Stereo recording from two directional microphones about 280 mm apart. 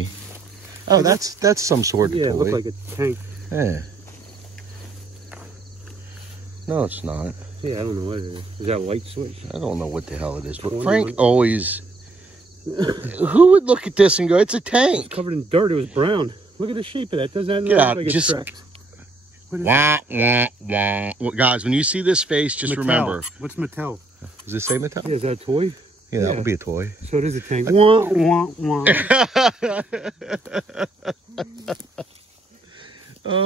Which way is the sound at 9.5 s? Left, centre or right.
Centre.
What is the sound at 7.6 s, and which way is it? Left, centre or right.
Speech, centre.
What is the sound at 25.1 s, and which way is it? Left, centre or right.
Speech, right.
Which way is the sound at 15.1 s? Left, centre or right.
Centre.